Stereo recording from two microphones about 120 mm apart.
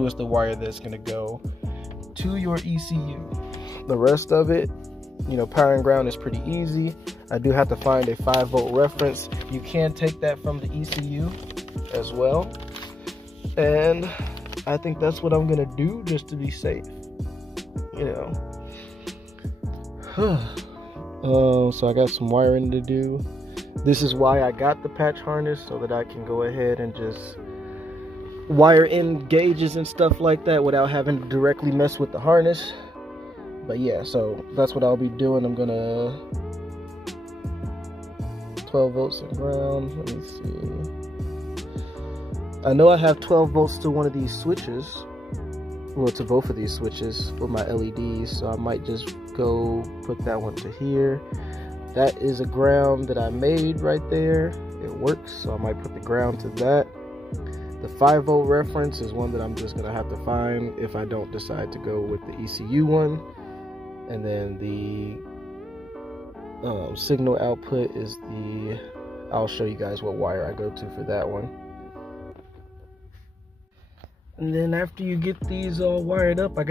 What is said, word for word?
is the wire that's going to go to your E C U. The rest of it, you know, power and ground is pretty easy. I do have to find a five volt reference. You can take that from the E C U as well. And I think that's what I'm going to do just to be safe, you know. uh, so I got some wiring to do. This is why I got the patch harness, so that I can go ahead and just wire in gauges and stuff like that without having to directly mess with the harness. But yeah, so that's what I'll be doing. I'm gonna twelve volts and ground. Let me see. I know I have twelve volts to one of these switches, well, to both of these switches with my L E Ds, so I might just go put that one to here. That is a ground that I made right there. It works, so I might put the ground to that. The five volt reference is one that I'm just gonna have to find if I don't decide to go with the E C U one. And then the um, signal output is the, I'll show you guys what wire I go to for that one. And then after you get these all wired up, I got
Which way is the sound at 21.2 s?
65° right (ahead or behind).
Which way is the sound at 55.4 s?
25° right (ahead or behind).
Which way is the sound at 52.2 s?
25° right (ahead or behind).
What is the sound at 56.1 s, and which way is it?
Speech, 10° right (ahead or behind).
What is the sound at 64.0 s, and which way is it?
Speech, 55° right (ahead or behind).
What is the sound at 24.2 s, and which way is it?
Speech, 15° right (ahead or behind).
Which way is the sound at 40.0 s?
Centre (ahead or behind).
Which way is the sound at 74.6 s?
20° right (ahead or behind).